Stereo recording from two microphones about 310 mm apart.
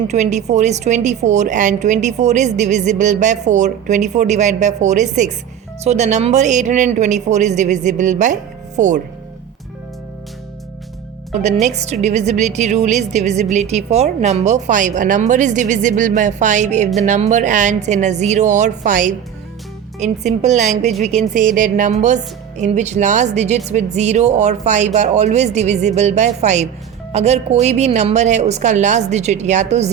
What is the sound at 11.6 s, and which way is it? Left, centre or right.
A woman's voice, right.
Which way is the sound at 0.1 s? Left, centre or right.
Right.